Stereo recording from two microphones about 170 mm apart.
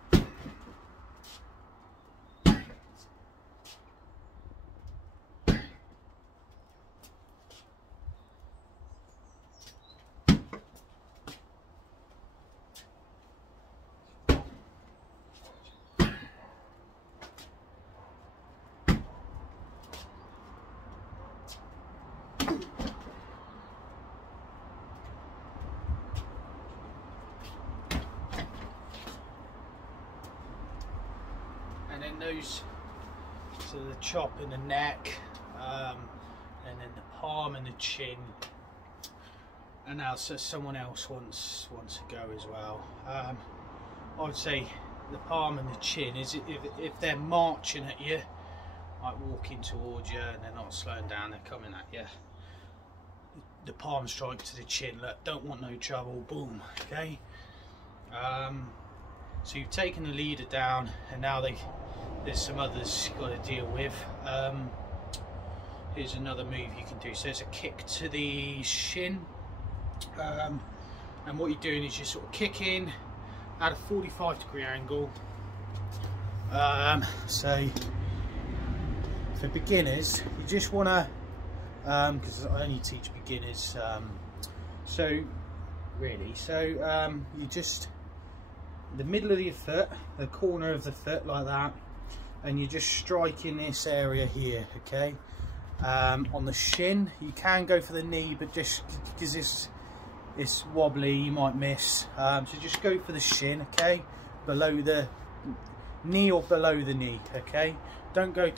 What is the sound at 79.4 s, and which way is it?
Speech, 20° right (ahead or behind).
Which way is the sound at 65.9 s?
Centre (ahead or behind).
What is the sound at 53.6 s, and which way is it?
Speech, centre (ahead or behind).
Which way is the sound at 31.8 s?
Centre (ahead or behind).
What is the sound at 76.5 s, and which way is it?
Speech, centre (ahead or behind).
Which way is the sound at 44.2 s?
5° right (ahead or behind).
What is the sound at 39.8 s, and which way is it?
Speech, 5° right (ahead or behind).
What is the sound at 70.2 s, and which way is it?
Speech, centre (ahead or behind).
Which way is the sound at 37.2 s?
Centre (ahead or behind).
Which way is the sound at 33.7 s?
5° right (ahead or behind).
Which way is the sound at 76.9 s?
20° right (ahead or behind).